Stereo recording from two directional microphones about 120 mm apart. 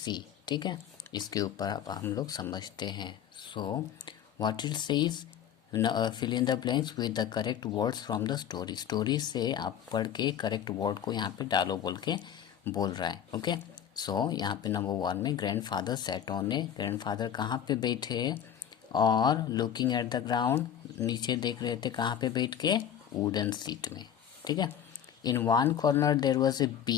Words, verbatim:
सी, ठीक है, इसके ऊपर आप हम लोग समझते हैं। So what it says, fill in the blanks with the correct words from the story. Story से आप पढ़ के करेक्ट वर्ड को यहाँ पे डालो बोल के बोल रहा है। ओके, सो यहाँ पे नंबर वन में grandfather sat on A, grandfather कहाँ पे बैठे और लुकिंग एट द ग्राउंड, नीचे देख रहे थे कहाँ पे बैठ के, वुडन सीट में, ठीक है। In one corner there was A B,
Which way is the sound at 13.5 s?
35° left (ahead or behind).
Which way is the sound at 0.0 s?
35° left (ahead or behind).